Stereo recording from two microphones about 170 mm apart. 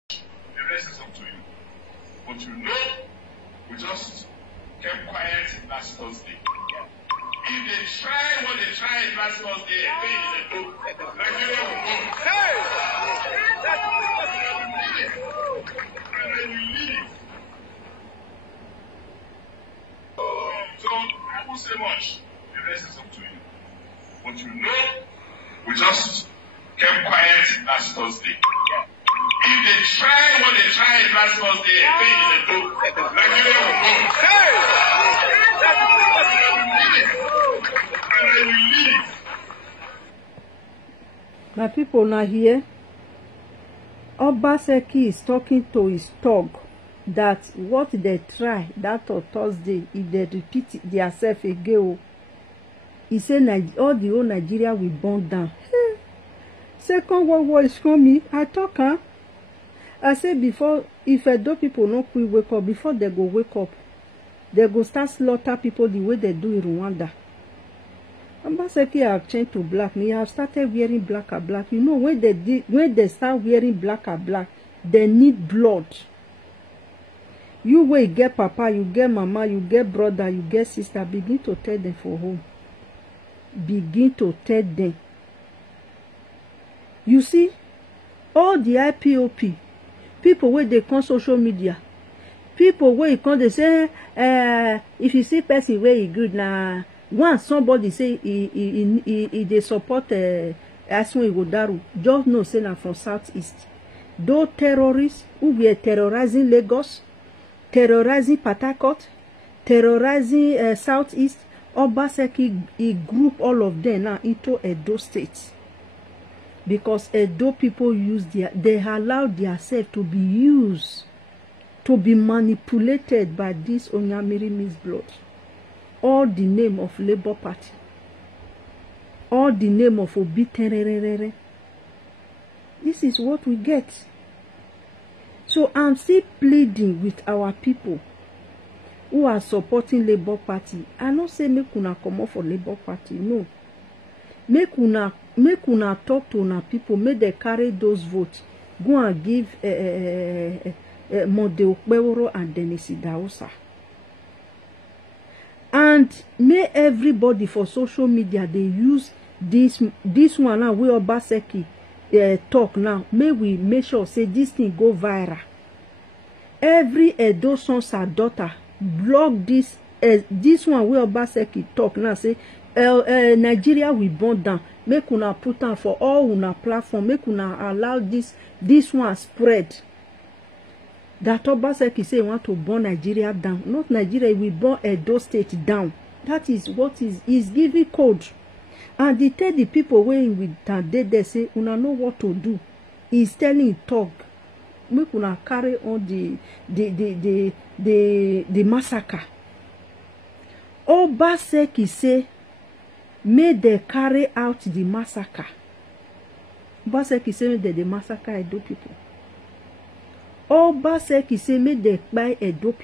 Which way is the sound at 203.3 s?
5° left (ahead or behind).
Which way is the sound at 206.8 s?
Centre (ahead or behind).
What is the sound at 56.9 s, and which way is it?
Speech, 10° left (ahead or behind).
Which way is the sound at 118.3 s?
Centre (ahead or behind).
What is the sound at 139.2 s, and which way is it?
A woman's voice, 5° left (ahead or behind).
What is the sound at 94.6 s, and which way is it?
Speech, 10° left (ahead or behind).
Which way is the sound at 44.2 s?
10° left (ahead or behind).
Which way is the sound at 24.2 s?
10° left (ahead or behind).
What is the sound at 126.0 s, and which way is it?
A woman's voice, 5° left (ahead or behind).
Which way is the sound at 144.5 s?
5° left (ahead or behind).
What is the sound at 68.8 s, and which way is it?
A woman's voice, 5° left (ahead or behind).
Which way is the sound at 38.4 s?
10° left (ahead or behind).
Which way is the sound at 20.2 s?
10° left (ahead or behind).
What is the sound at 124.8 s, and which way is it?
Speech, 15° left (ahead or behind).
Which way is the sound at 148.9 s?
5° left (ahead or behind).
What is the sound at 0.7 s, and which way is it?
Speech, 10° left (ahead or behind).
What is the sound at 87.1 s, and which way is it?
Speech, 10° left (ahead or behind).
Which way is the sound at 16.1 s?
10° left (ahead or behind).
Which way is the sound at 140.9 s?
5° left (ahead or behind).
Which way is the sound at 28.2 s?
10° left (ahead or behind).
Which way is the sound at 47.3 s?
10° left (ahead or behind).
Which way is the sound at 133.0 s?
10° left (ahead or behind).